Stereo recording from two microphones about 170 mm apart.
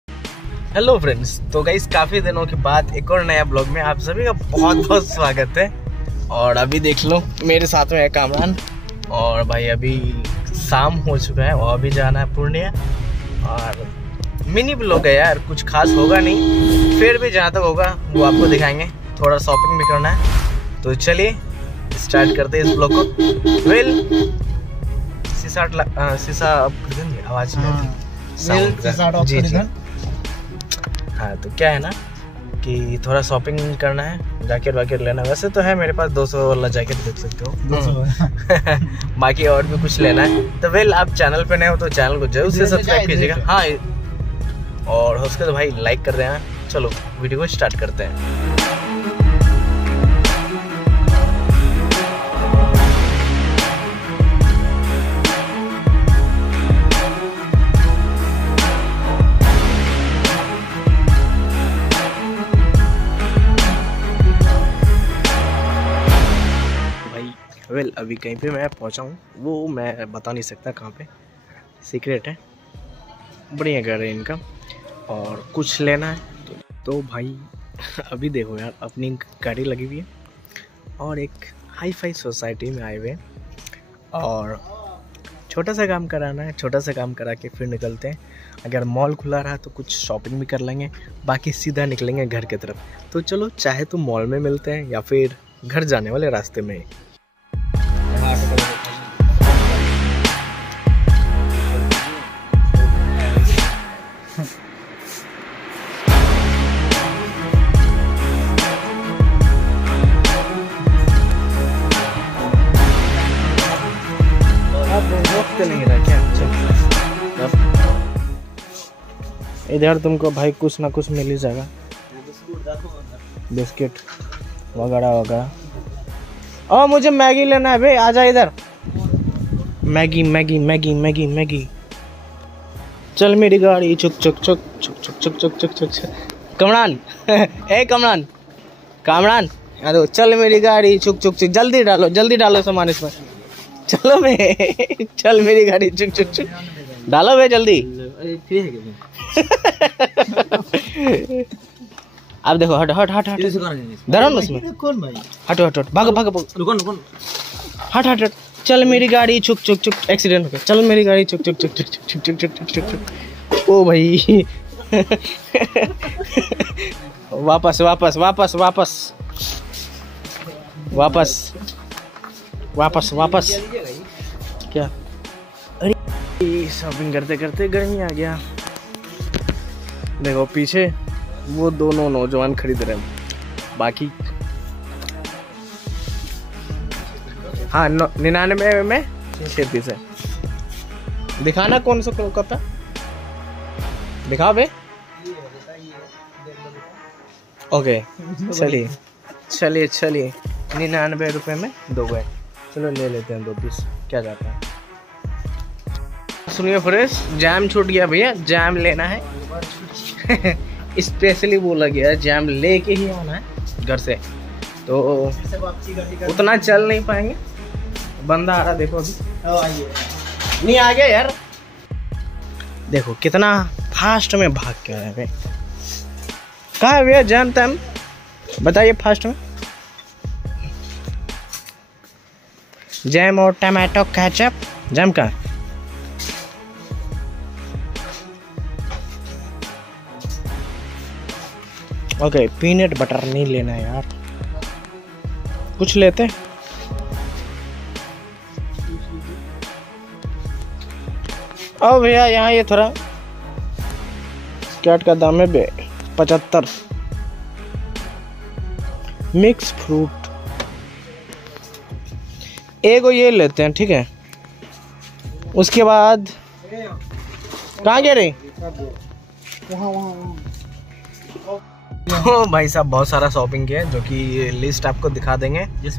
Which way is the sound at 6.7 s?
25° right (ahead or behind).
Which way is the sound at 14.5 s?
5° right (ahead or behind).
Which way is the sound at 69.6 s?
10° right (ahead or behind).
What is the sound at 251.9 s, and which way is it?
Speech, 10° right (ahead or behind).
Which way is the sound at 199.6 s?
15° right (ahead or behind).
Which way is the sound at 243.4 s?
15° right (ahead or behind).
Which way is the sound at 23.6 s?
Centre (ahead or behind).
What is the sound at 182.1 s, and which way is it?
Speech, 20° right (ahead or behind).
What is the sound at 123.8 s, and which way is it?
A man's voice, 10° right (ahead or behind).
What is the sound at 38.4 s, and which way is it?
Speech, 10° right (ahead or behind).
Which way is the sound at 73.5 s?
5° right (ahead or behind).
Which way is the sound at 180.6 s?
20° right (ahead or behind).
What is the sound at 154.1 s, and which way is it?
Speech, 15° right (ahead or behind).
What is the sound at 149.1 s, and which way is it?
Speech, 10° right (ahead or behind).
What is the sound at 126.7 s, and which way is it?
A man's voice, 20° right (ahead or behind).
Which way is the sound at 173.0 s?
15° right (ahead or behind).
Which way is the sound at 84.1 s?
5° right (ahead or behind).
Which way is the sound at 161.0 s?
10° right (ahead or behind).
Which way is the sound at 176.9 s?
Centre (ahead or behind).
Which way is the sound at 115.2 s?
Centre (ahead or behind).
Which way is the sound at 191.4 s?
35° right (ahead or behind).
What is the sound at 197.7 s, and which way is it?
Speech, 35° right (ahead or behind).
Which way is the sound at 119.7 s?
5° right (ahead or behind).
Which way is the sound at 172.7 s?
Centre (ahead or behind).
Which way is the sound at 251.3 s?
Centre (ahead or behind).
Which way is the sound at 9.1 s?
10° right (ahead or behind).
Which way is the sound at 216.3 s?
5° right (ahead or behind).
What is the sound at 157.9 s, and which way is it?
Speech, centre (ahead or behind).